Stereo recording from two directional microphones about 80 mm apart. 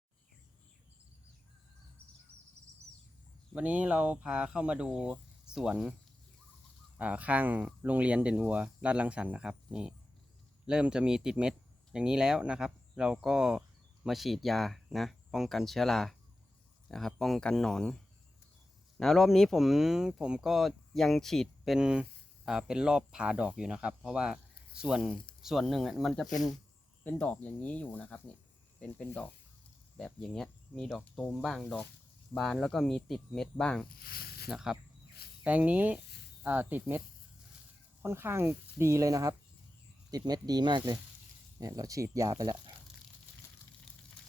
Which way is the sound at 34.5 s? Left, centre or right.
Centre.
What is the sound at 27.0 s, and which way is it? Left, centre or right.
Speech, centre.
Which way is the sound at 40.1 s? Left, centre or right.
Right.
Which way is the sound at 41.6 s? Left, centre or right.
Right.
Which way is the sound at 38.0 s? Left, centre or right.
Right.